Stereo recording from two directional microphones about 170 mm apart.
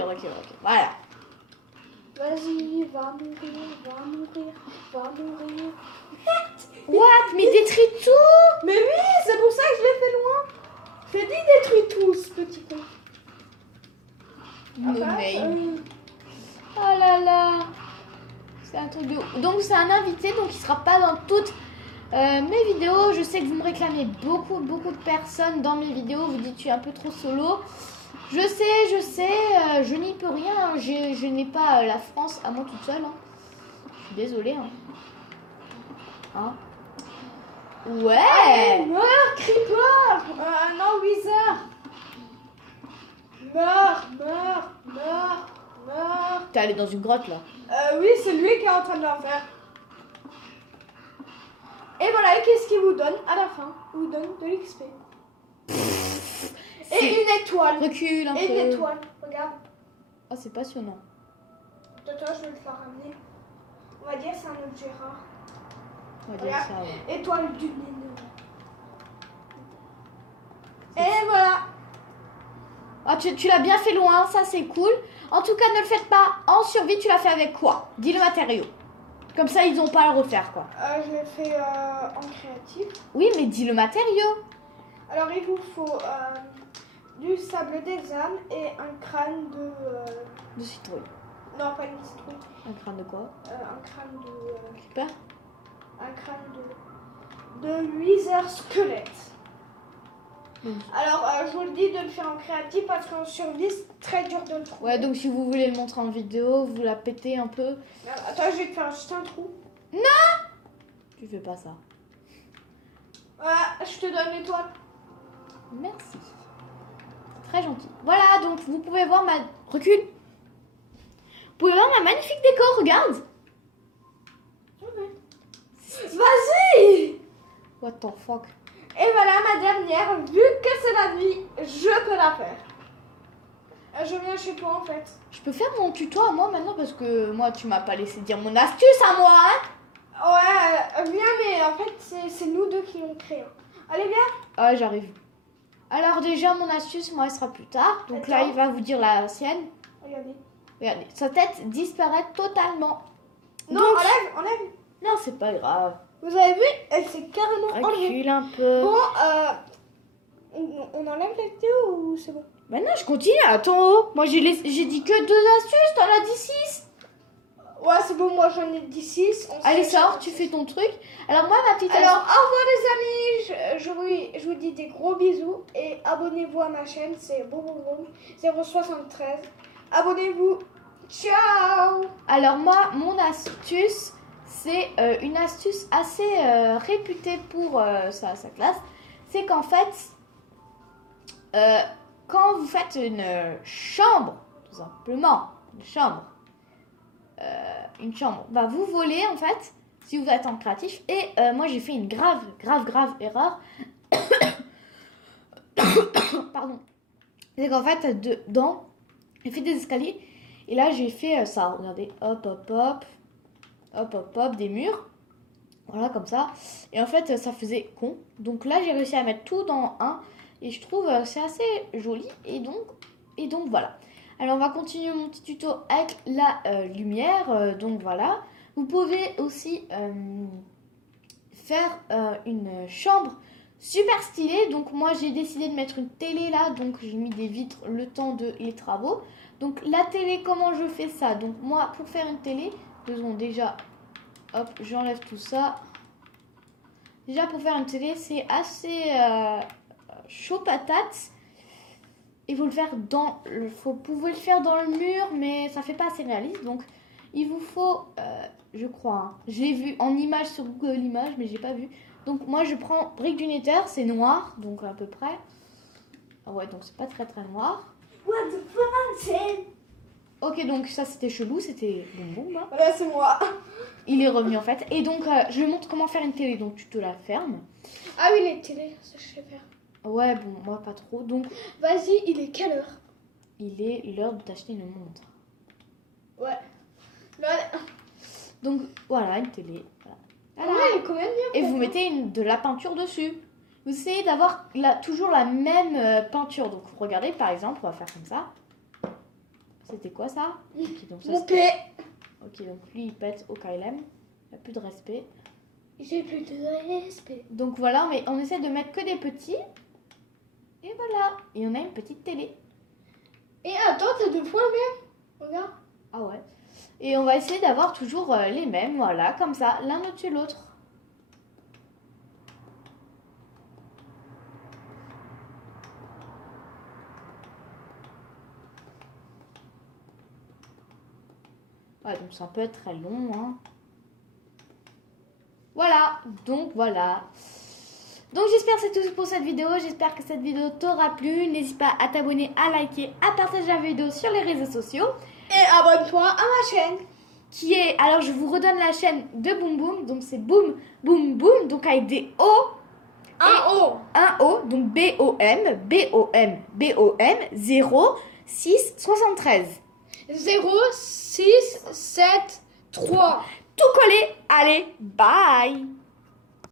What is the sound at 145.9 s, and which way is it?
A woman's voice, 55° left (ahead or behind).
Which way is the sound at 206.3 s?
55° left (ahead or behind).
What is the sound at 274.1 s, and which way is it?
A woman's voice, 55° left (ahead or behind).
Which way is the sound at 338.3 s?
55° left (ahead or behind).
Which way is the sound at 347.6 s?
50° left (ahead or behind).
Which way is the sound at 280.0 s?
55° left (ahead or behind).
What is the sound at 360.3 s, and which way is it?
Speech, 50° right (ahead or behind).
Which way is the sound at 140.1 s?
40° right (ahead or behind).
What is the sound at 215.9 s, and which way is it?
A woman's voice, 50° left (ahead or behind).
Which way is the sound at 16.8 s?
50° left (ahead or behind).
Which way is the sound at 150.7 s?
55° left (ahead or behind).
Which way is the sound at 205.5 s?
55° left (ahead or behind).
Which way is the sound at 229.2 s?
55° left (ahead or behind).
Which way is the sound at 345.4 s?
50° right (ahead or behind).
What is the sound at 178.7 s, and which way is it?
A woman's voice, 50° right (ahead or behind).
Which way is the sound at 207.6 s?
55° left (ahead or behind).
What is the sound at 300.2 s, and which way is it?
A woman's voice, 55° left (ahead or behind).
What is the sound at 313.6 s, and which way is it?
A child's voice, 45° right (ahead or behind).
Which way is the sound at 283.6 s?
50° left (ahead or behind).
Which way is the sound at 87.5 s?
30° right (ahead or behind).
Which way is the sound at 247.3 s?
50° left (ahead or behind).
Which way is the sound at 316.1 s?
55° left (ahead or behind).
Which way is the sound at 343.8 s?
55° left (ahead or behind).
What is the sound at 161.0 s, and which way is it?
A woman's voice, 45° right (ahead or behind).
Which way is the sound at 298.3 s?
50° left (ahead or behind).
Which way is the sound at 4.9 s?
45° right (ahead or behind).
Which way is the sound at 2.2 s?
45° right (ahead or behind).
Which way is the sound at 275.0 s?
50° left (ahead or behind).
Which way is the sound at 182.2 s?
55° left (ahead or behind).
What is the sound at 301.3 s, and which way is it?
A child's voice, 50° right (ahead or behind).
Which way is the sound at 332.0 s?
50° left (ahead or behind).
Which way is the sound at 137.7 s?
50° left (ahead or behind).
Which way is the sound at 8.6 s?
45° right (ahead or behind).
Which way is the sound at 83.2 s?
50° left (ahead or behind).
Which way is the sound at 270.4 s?
55° left (ahead or behind).